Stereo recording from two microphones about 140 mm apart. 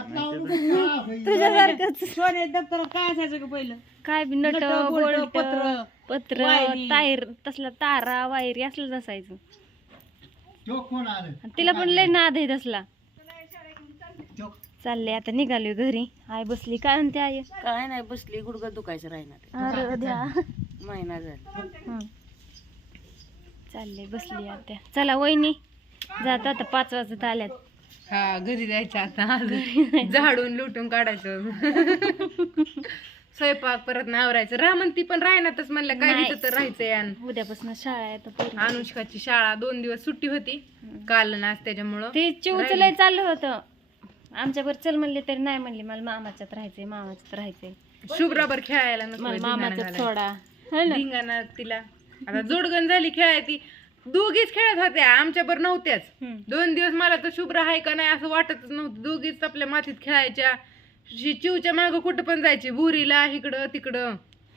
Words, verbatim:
तुझ्यासारखंच सोने दप्तर काय असायचं का पहिलं काय बी नट बोल्ट पत्र पत्र तार तसला तारा वायरी असलं असायचं तिला पण लय नाद आहे तसला चालले आता निघालो घरी आई बसली काय म्हणते आई काय नाही बसली गुडघं दुखायचं राहणार अरे द्या महिना झाला चालले बसली आता चला वहिनी जात आता पाच वाजता आल्यात हा घरी जायचं आता झाडून लुटून काढायचं स्वयंपाक परत नावरायचं रामन ती पण राहणारच म्हणलं काय तिथं तर राहायचंय उद्यापासून शाळा आहे अनुष्काची शाळा दोन दिवस सुट्टी होती काल ना त्याच्यामुळं ते चिवचं लय चाललं होतं आमच्यावर चल म्हणले तरी नाही म्हणले मला मामाच्यात राहायचंय मामाच्यात राहायचंय शुभ्राबर खेळायला मामाच्यात सोडा धिंगाणा तिला आता जोडगण झाली खेळायची दोघीच खेळत होत्या आमच्या बरोबर नव्हत्याच दोन दिवस मला तर शुभ्रा आहे का नाही असं वाटतच नव्हतं दोघीच आपल्या मातीत खेळायच्या चिवच्या मागं कुठं पण जायची बुरीला इकडं तिकडं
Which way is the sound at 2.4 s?
25° left (ahead or behind).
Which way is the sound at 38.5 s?
15° left (ahead or behind).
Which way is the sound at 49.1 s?
10° right (ahead or behind).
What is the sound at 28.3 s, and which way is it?
Speech, 90° left.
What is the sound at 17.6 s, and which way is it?
A woman's voice, 15° left (ahead or behind).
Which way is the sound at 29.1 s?
30° left (ahead or behind).